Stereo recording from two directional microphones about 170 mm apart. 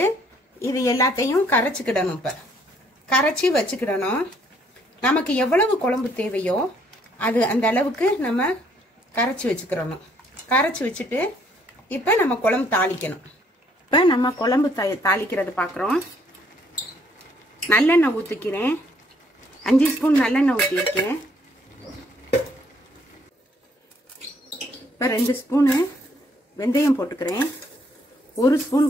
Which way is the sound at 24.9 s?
15° left (ahead or behind).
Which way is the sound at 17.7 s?
10° left (ahead or behind).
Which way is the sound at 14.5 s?
20° left (ahead or behind).